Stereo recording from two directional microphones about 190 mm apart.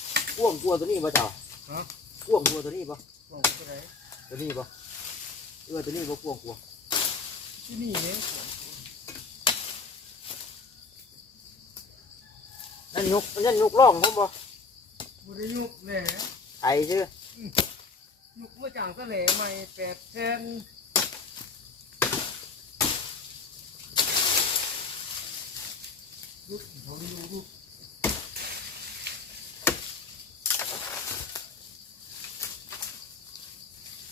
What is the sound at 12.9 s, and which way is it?
Speech, 25° left (ahead or behind).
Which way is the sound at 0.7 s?
15° left (ahead or behind).